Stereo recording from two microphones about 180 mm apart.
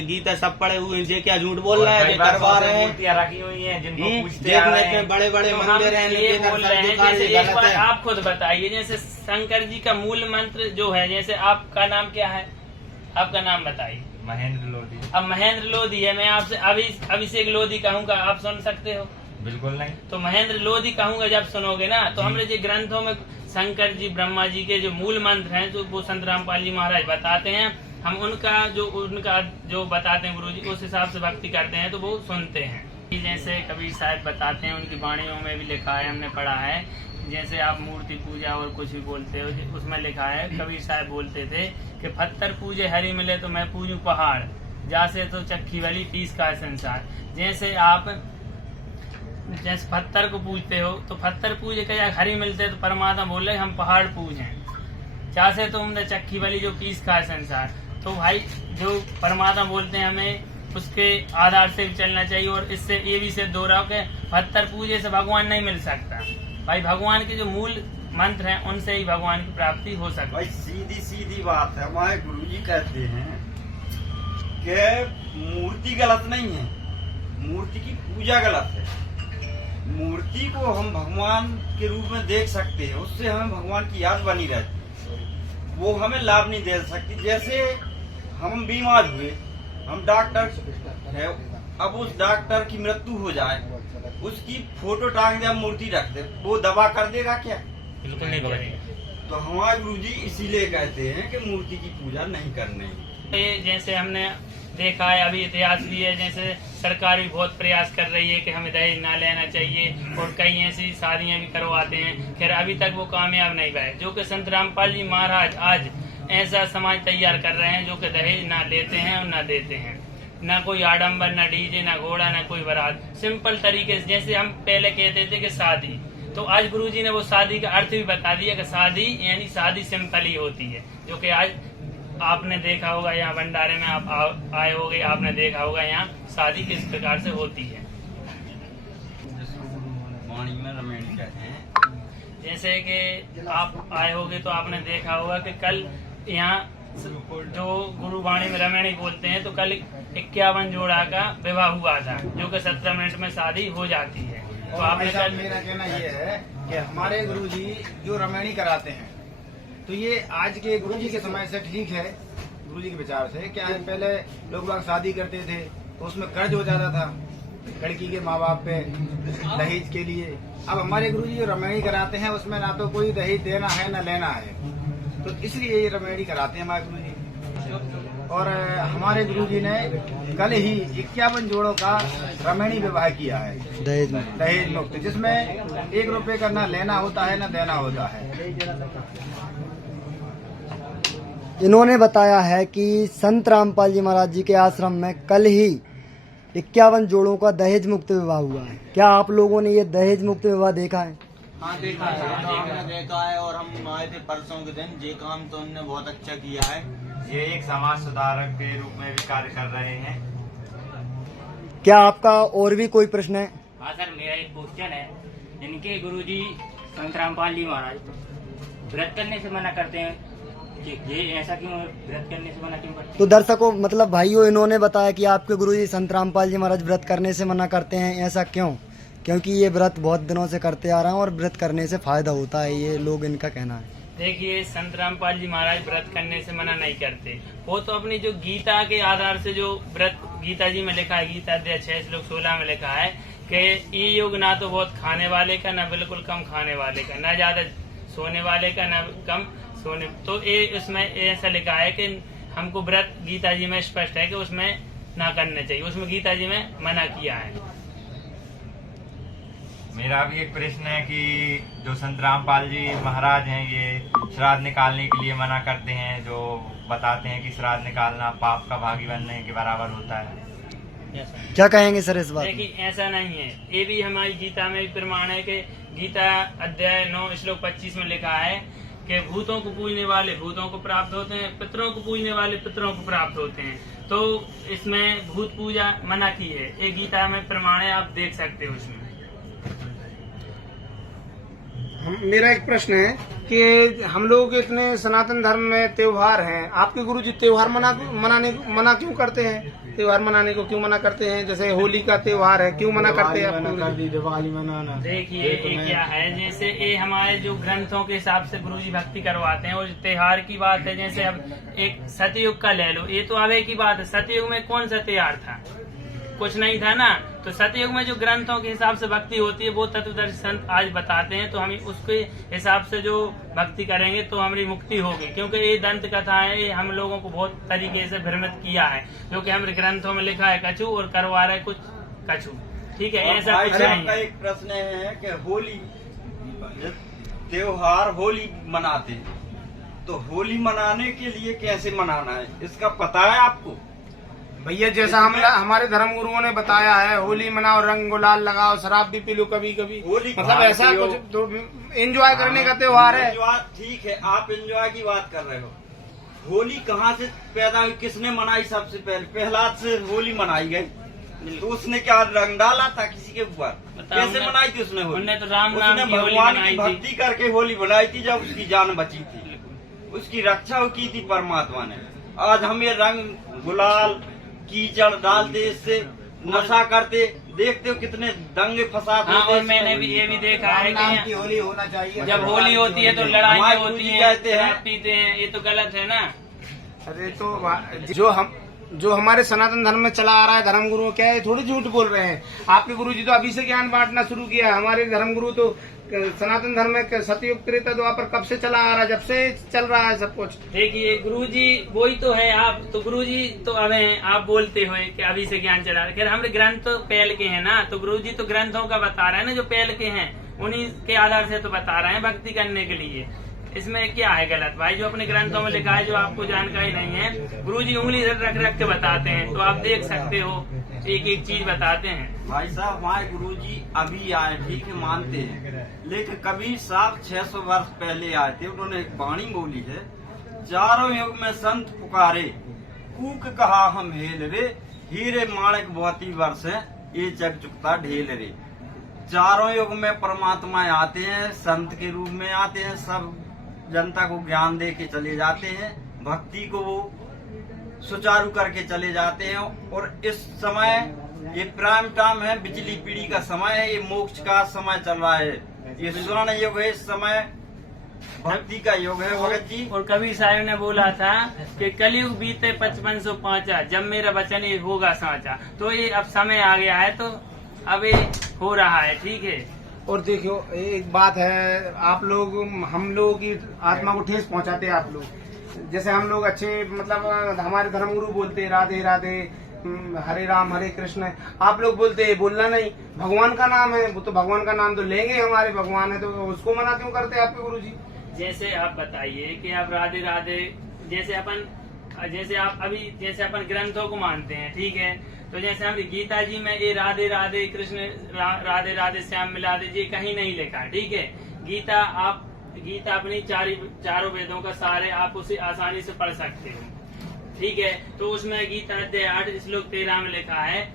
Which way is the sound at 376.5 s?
10° right (ahead or behind).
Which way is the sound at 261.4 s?
Centre (ahead or behind).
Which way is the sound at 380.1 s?
20° right (ahead or behind).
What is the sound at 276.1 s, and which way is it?
Speech, 15° right (ahead or behind).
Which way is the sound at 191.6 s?
5° right (ahead or behind).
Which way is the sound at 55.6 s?
20° left (ahead or behind).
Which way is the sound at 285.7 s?
25° left (ahead or behind).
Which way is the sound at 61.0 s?
20° left (ahead or behind).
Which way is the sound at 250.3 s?
10° right (ahead or behind).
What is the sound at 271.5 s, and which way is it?
Speech, centre (ahead or behind).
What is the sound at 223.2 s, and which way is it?
Speech, 5° right (ahead or behind).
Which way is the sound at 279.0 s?
Centre (ahead or behind).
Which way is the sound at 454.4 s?
Centre (ahead or behind).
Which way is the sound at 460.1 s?
15° right (ahead or behind).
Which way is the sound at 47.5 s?
20° left (ahead or behind).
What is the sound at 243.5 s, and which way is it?
Speech, 10° right (ahead or behind).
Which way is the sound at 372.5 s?
10° right (ahead or behind).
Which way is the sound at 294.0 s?
35° right (ahead or behind).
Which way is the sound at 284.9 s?
15° left (ahead or behind).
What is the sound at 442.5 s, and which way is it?
Speech, 10° right (ahead or behind).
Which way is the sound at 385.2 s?
25° right (ahead or behind).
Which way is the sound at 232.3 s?
Centre (ahead or behind).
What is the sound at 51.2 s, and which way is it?
Speech, 20° left (ahead or behind).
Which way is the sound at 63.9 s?
20° left (ahead or behind).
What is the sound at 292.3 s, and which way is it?
Speech, 55° right (ahead or behind).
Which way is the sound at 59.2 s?
25° left (ahead or behind).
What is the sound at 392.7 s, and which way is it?
A man's voice, 5° right (ahead or behind).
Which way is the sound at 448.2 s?
Centre (ahead or behind).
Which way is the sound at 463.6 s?
15° right (ahead or behind).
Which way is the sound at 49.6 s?
20° left (ahead or behind).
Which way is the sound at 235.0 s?
15° right (ahead or behind).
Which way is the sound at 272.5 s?
15° right (ahead or behind).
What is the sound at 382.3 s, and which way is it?
A man's voice, 25° right (ahead or behind).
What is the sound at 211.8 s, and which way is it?
Speech, 10° right (ahead or behind).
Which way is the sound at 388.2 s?
25° right (ahead or behind).